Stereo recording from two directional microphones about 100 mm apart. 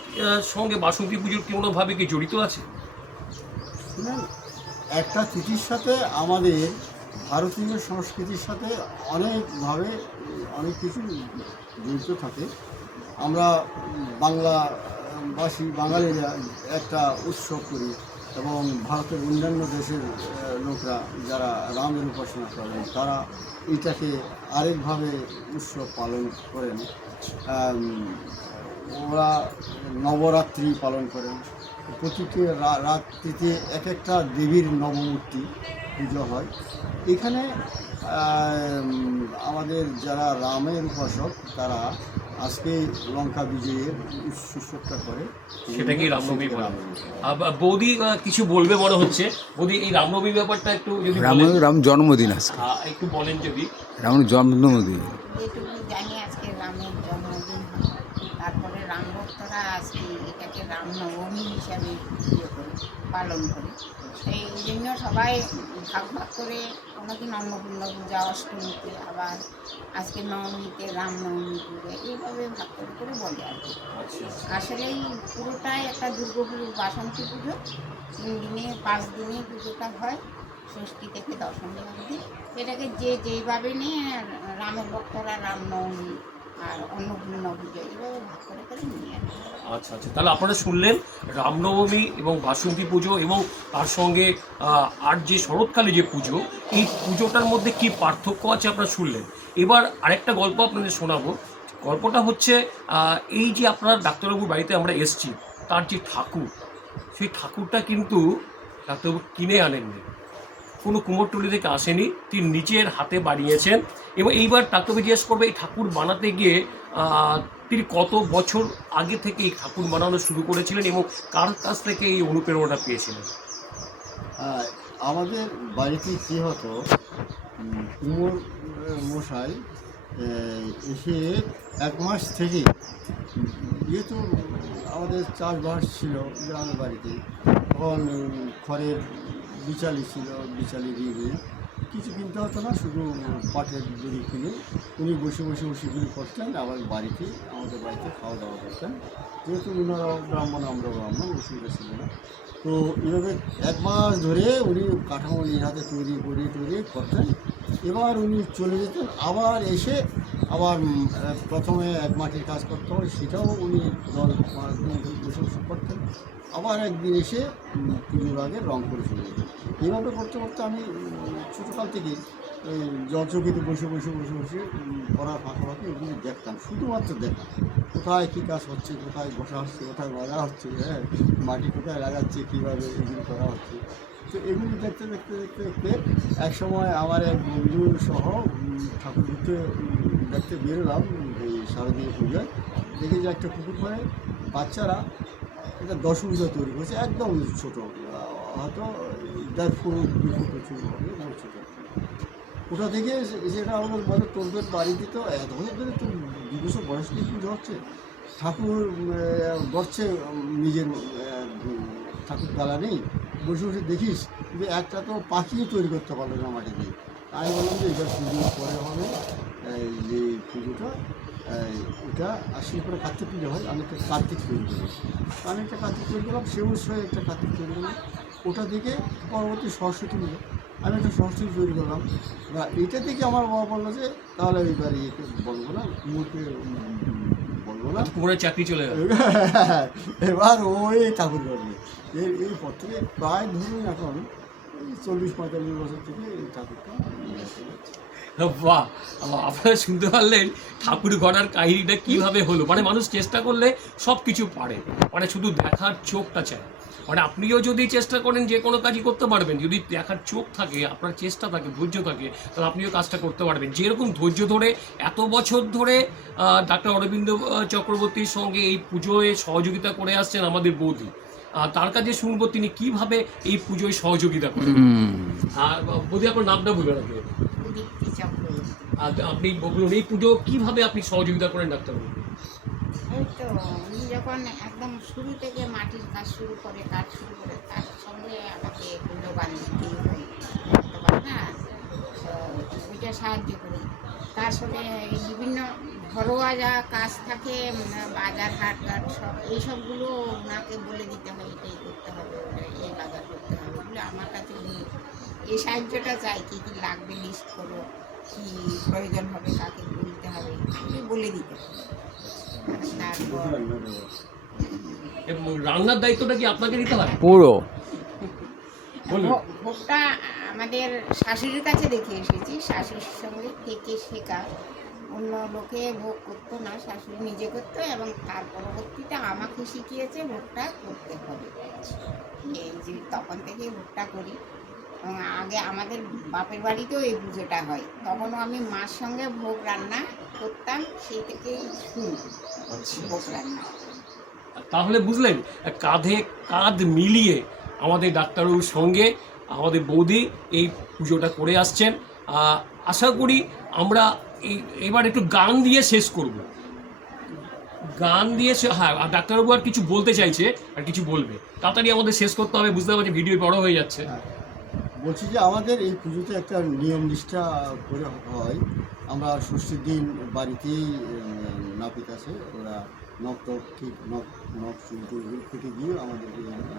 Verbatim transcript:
সঙ্গে বাসন্তী পুজোর কোনোভাবে কি জড়িত আছে? একটা তিথির সাথে আমাদের ভারতীয় সংস্কৃতির সাথে অনেকভাবে অনেক কিছু জড়িত থাকে। আমরা বাংলাভাষী বাঙালিরা একটা উৎসব করি এবং ভারতের অন্যান্য দেশের লোকরা যারা রামের উপাসনা করেন তারা এটাকে আরেকভাবে উৎসব পালন করেন। ওরা নবরাত্রি পালন করেন। প্রতিটি রাত্রিতে এক একটা দেবীর নবমূর্তি পুজো হয়। এখানে আমাদের যারা রামের উপাসক তারা আজকে লঙ্কা বিজয়ের উৎসবটা করে, সেটা কি রামনবমী বলা হয়। বৌদি কিছু বলবে মনে হচ্ছে, বৌদি এই রামনবমী ব্যাপারটা একটু যদি রাম রাম জন্মদিন আজকে একটু বলেন যদি। রামের জন্মদিন এইটুকু জানি আজকে রামের জন্মদিন, তারপরে রাম ভক্তরা আজকে এটাকে রামনবমী হিসাবে পালন করে। এই জন্য সবাই ভাগ ভাগ করে কোনোদিন অন্নপূর্ণা পূজা অষ্টমীতে, আবার আজকে নবমীতে রামনবমী পূজা, এইভাবে ভাগ করে করে বলে আর কি। আসলেই পুরোটাই একটা দুর্গাপুজো বাসন্তী পুজো, তিন দিনে পাঁচ দিনে পুজোটা হয়, ষষ্ঠী থেকে দশমী অবধি। এটাকে যে যেইভাবে নিয়ে রামের ভক্তরা রামনবমী আর অন্নপূর্ণা পুজো এইভাবে ভাগ করে করে নিয়ে আসে। আচ্ছা আচ্ছা, তাহলে আপনারা শুনলেন রামনবমী এবং বাসন্তী পুজো এবং তার সঙ্গে আর যে শরৎকালে যে পুজো, এই পুজোটার মধ্যে কি পার্থক্য আছে আপনারা শুনলেন। এবার আরেকটা গল্প আপনাদের শোনাবো। গল্পটা হচ্ছে এই যে আপনার ডাক্তারবাবুর বাড়িতে আমরা এসছি, তার যে ঠাকুর, সেই ঠাকুরটা কিন্তু ডাক্তারবাবু কিনে আনেননি, কোনো কুমোরটুলি থেকে আসেনি, তিনি নিজের হাতে বানিয়েছেন। এবং এইবার ডাক্তারবাবু জিজ্ঞেস করবে এই ঠাকুর বানাতে গিয়ে তিনি কত বছর আগে থেকে এই ঠাকুর বানানো শুরু করেছিলেন এবং কার কাছ থেকে এই অনুপ্রেরণাটা পেয়েছিলেন। আমাদের বাড়িতে কী হতো, কুমোর মশাই এসে এক মাস থেকে, যেহেতু আমাদের চাষবাস ছিল গ্রামের বাড়িতে, তখন খড়ের বিচালি ছিল, বিচালি দিয়ে দিয়ে কিছু কিনতে হতো না, শুধু পাটের দড়ি কিনে উনি বসে বসে বসেগুলি করতেন। আবার বাড়িতে আমাদের বাড়িতে খাওয়া দাওয়া করতেন, যেহেতু উনারাও ব্রাহ্মণ আমরাও ব্রাহ্মণ, অসুবিধা ছিল না। তো এভাবে এক মাস ধরে উনি কাঠামো নিজের হাতে তৈরি করে তৈরি করতেন। এবার উনি চলে যেতেন, আবার এসে আবার প্রথমে এক মাটির কাজ করতে হয়, সেটাও উনি দল বসে বসে করতেন। আবার একদিন এসে পুজোর আগে রং করে চলে যেতেন। এইভাবে করতে করতে আমি ছোটোকাল থেকে জলচৌকিতে বসে বসে বসে বসে পড়ার ফাঁকা ফাঁকে এগুলি দেখতাম, শুধুমাত্র দেখতাম কোথায় কী কাজ হচ্ছে, কোথায় বসা হচ্ছে, কোথায় লাগা হচ্ছে, হ্যাঁ মাটি কোথায় লাগাচ্ছে, কীভাবে এগুলি করা হচ্ছে। তো এগুলি দেখতে দেখতে দেখতে দেখতে এক সময় আমার এক বন্ধু সহ ঠাকুর ঘুরতে দেখতে বেরোলাম এই শারদীয় পুজোয়। দেখে যে একটা পুকুর পাড়ে বাচ্চারা একটা দশভুজা তৈরি করছে, একদম ছোটো, হয়তো দেড় ফুট দুই ফুট উঁচু হবে, ছোটো। ওটা থেকে যেটা আমাদের মধ্যে তোর বাড়ি দিত, এত ধরে তো দুই বছর বয়স নিয়ে পুজো হচ্ছে। ঠাকুর বসছে নিজের ঠাকুর গালা নেই, বসে বসে দেখিস যে একটা তো পাখিও তৈরি করতে পারলো না মাটি দিয়ে। আমি বললাম যে এটা পুজো পরে হবে, এই যে পুজোটা এটা আশ্বিন পরে কার্তিক পুজো হয়, আমি একটা কার্তিক তৈরি করি। আমি একটা কার্তিক তৈরি করলাম, সে উৎসবে একটা কার্তিক তৈরি করলাম। ওটা থেকে পরবর্তী সরস্বতী পুজো আমি একটা সরস্বতী তৈরি করলাম। বা এটা থেকে আমার বাবা বললো যে তাহলে এইবার ইয়েকে বলবো না, মুখে বলবো না, পরে চাকরি চলে যাবে, এবার ওই ঠাকুর করবে। এর এই পর থেকে প্রায় ধরুন এখন চল্লিশ পঁয়তাল্লিশ বছর থেকে এই ঠাকুরটা। বাহ, আপনারা শুনতে পারলেন ঠাকুর গড়ার কাহিনিটা কীভাবে হলো। মানে মানুষ চেষ্টা করলে সব কিছু পারে, মানে শুধু দেখার চোখটা চায়। মানে আপনিও যদি চেষ্টা করেন যে কোনো কাজই করতে পারবেন, যদি দেখার চোখ থাকে, আপনার চেষ্টা থাকে, ধৈর্য থাকে, তাহলে আপনিও কাজটা করতে পারবেন। যেরকম ধৈর্য ধরে এত বছর ধরে ডাক্তার অরবিন্দ চক্রবর্তীর সঙ্গে এই পুজোয় সহযোগিতা করে আসছেন আমাদের বৌদি, তার কাছে শুনবো তিনি কীভাবে এই পুজোয় সহযোগিতা করেন। আর বৌদি আপনার নামটা বলবেন নাকি? আপনি বলুন এই পুজো কীভাবে আপনি সহযোগিতা করেন ডাক্তারবাবু? এই তো উনি যখন একদম শুরু থেকে মাটির কাজ শুরু করে কাজ শুরু করে তার সঙ্গে আমাকে পুজো বানিয়ে হয় করতে পারে না, তো ওইটা সাহায্য করি। তার সঙ্গে বিভিন্ন ঘরোয়া যা কাজ থাকে, বাজার হাট ঘাট সব এইসবগুলো ওনাকে বলে দিতে হয়, এটাই করতে হবে, এই বাজার করতে হবে বলে আমার কাছে উনি এই সাহায্যটা চাই, কী কী লাগবে লিস্ট করো, কী প্রয়োজন হবে, কাকে বলতে হবে বলে দিতে হবে। রান্নার দায়িত্বটা কি আপনাকে দিতে হয় পুরো? ভোগটা আমাদের শাশুড়ির কাছে দেখে এসেছি, শাশুড়ির সঙ্গে থেকে শেখা। অন্য লোকে ভোগ করতো না, শাশুড়ি নিজে করতো এবং তার পরবর্তীতে আমাকে শিখিয়েছে ভোগটা করতে হবে। এই যে তখন থেকে ভোগটা করি। আগে আমাদের বাপের বাড়িতেও এই পুজোটা হয়, তখনও আমি মার সঙ্গে ভোগ রান্না করতাম, সেই থেকেই শুরু ভোগ রান্না। তাহলে বুঝলেন, কাঁধে কাঁধ মিলিয়ে আমাদের ডাক্তারবাবুর সঙ্গে আমাদের বৌদি এই পুজোটা করে আসছেন। আশা করি আমরা এই এবার একটু গান দিয়ে শেষ করব। গান দিয়ে, হ্যাঁ ডাক্তারবাবু আর কিছু বলতে চাইছে, আর কিছু বলবে, তাড়াতাড়ি আমাদের শেষ করতে হবে, বুঝতে পারছি ভিডিও বড় হয়ে যাচ্ছে। বলছি যে আমাদের এই পুজোতে একটা নিয়ম নিষ্ঠা করে হয়। আমরা ষষ্ঠীর দিন বাড়িতেই নাপিত আছে, ওরা নখ টক ঠিক নখ নখ চুল টুল কেটে দিয়ে আমাদেরকে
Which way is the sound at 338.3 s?
15° right (ahead or behind).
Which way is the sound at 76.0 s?
Centre (ahead or behind).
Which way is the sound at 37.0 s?
35° left (ahead or behind).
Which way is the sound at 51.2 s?
30° left (ahead or behind).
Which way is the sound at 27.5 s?
30° left (ahead or behind).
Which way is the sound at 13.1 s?
35° left (ahead or behind).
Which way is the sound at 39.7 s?
35° left (ahead or behind).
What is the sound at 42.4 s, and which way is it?
Speech, 30° left (ahead or behind).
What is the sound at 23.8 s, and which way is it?
Speech, 35° left (ahead or behind).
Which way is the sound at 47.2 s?
15° right (ahead or behind).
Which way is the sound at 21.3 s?
30° left (ahead or behind).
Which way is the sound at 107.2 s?
25° right (ahead or behind).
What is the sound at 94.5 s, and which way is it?
Speech, 25° right (ahead or behind).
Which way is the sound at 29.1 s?
35° left (ahead or behind).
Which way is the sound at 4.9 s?
25° left (ahead or behind).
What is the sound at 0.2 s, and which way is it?
A man's voice, 15° right (ahead or behind).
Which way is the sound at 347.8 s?
35° right (ahead or behind).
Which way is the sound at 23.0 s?
35° left (ahead or behind).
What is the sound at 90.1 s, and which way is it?
Speech, 30° right (ahead or behind).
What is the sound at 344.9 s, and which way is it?
A man's voice, 35° right (ahead or behind).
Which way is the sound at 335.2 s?
20° right (ahead or behind).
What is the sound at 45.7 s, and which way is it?
Speech, 15° right (ahead or behind).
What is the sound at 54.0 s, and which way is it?
A man's voice, 40° left (ahead or behind).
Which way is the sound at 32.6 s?
40° left (ahead or behind).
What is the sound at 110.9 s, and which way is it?
Speech, 25° right (ahead or behind).